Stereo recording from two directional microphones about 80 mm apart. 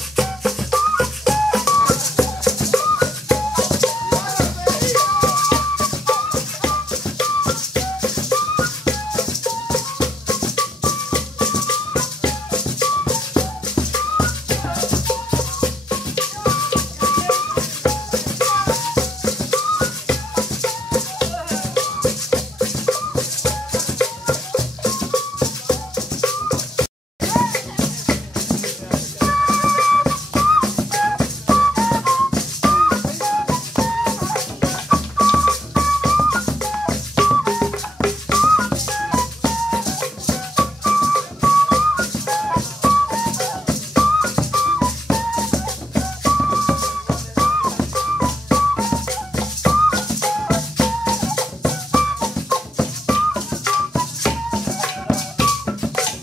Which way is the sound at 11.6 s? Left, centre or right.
Left.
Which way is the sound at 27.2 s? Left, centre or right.
Centre.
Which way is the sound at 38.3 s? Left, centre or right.
Centre.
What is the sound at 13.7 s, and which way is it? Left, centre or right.
Music, left.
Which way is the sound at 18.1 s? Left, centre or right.
Centre.